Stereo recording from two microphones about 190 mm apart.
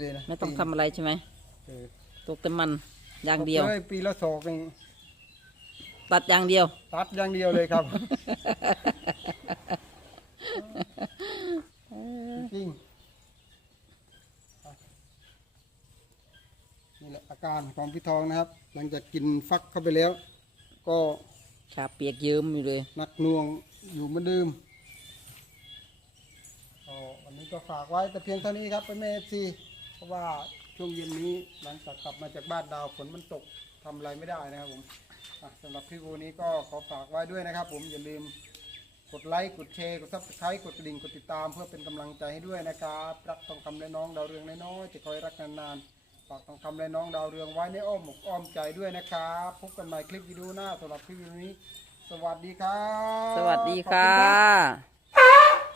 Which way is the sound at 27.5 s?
20° left (ahead or behind).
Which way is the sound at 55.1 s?
Centre (ahead or behind).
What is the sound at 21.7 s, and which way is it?
Speech, 25° right (ahead or behind).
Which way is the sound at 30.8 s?
Centre (ahead or behind).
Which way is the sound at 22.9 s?
35° left (ahead or behind).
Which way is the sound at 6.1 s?
25° right (ahead or behind).